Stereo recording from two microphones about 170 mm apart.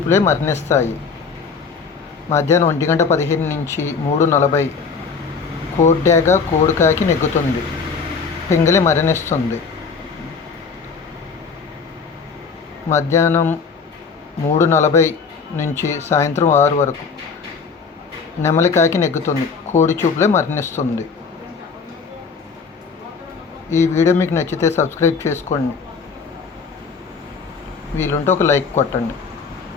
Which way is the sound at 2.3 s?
15° left (ahead or behind).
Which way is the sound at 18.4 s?
15° left (ahead or behind).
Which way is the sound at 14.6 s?
15° left (ahead or behind).